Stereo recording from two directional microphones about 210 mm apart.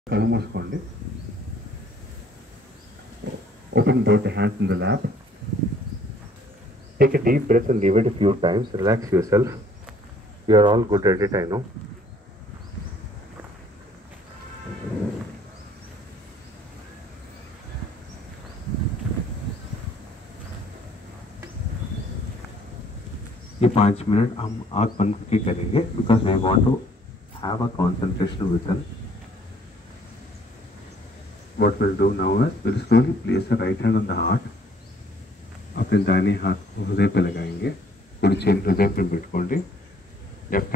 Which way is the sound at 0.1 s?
50° right (ahead or behind).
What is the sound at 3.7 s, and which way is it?
Speech, 55° right (ahead or behind).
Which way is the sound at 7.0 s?
45° right (ahead or behind).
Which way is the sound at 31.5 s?
50° left (ahead or behind).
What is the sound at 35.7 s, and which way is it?
Speech, 55° left (ahead or behind).